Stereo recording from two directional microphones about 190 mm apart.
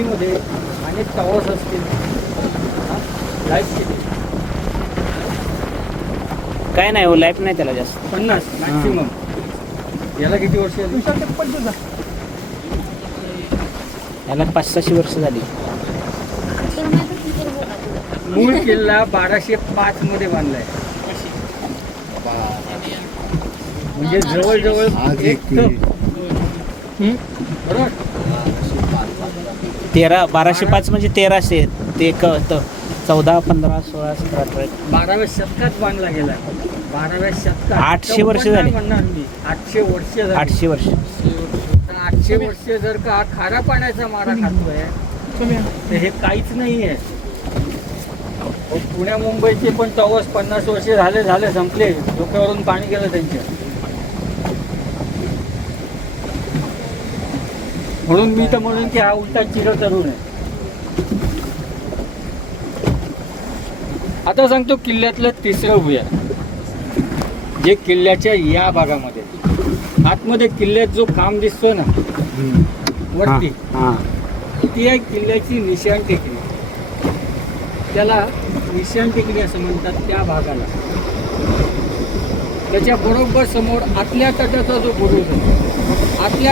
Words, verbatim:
मध्ये अनेक टॉवर्स असतील, लाईफ किती? काय नाही हो, लाईफ नाही त्याला जास्त, पन्नास मॅक्सिमम. याला किती वर्ष? याला पाच सहाशे वर्ष झाली. मूळ किल्ला बाराशे पाच मध्ये बांधलाय, म्हणजे जवळजवळ बरोबर तेरा बाराशे पाच म्हणजे तेराशे ते क चौदा पंधरा सोळा सतरा अठरा बाराव्या शतकात बांधला गेला. बाराव्या शतकात आठशे वर्ष झाली. आठशे वर्ष आठशे वर्ष आठशे वर्ष जर का खारा पाण्याचा मारा खातोय तर हे काहीच नाही आहे. पुण्या मुंबईचे पण टॉवर्स पन्नास वर्ष झाले झाले संपले, डोक्यावरून पाणी गेलं त्यांच्या. म्हणून मी तर म्हणून की हा उलटा चिर तरुण आहे. आता सांगतो किल्ल्यातलं तिसरं भुयार, जे किल्ल्याच्या या भागामध्ये आतमध्ये किल्ल्यात जो खांब दिसतो ना वरती, ती आहे किल्ल्याची निशाण टेकडी. त्याला निशाण टेकडी असं म्हणतात त्या भागाला. त्याच्या बरोबर समोर आतल्या तटाचा जो बुरुज आहे, आतल्या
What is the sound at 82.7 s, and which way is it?
Speech, 50° left (ahead or behind).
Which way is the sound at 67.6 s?
35° left (ahead or behind).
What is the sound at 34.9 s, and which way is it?
Speech, 50° left (ahead or behind).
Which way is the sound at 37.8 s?
Centre (ahead or behind).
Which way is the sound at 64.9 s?
25° left (ahead or behind).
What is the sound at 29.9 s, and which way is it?
Speech, centre (ahead or behind).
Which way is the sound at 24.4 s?
50° left (ahead or behind).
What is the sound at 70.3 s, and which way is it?
Speech, 40° left (ahead or behind).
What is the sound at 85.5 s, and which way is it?
Speech, 40° left (ahead or behind).